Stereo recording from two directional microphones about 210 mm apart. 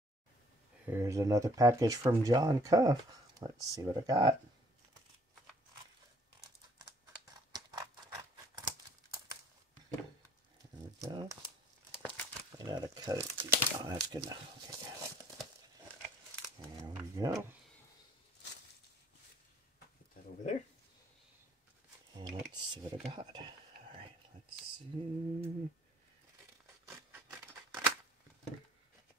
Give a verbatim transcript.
Here's another package from John Cuff. Let's see what I got. There we go. I know how to cut it. Oh, that's good enough. Okay, there we go. Put that over there. And let's see what I got. Alright, let's see.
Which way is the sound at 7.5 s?
20° right (ahead or behind).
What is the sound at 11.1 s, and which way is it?
Speech, 20° right (ahead or behind).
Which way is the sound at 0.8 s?
15° right (ahead or behind).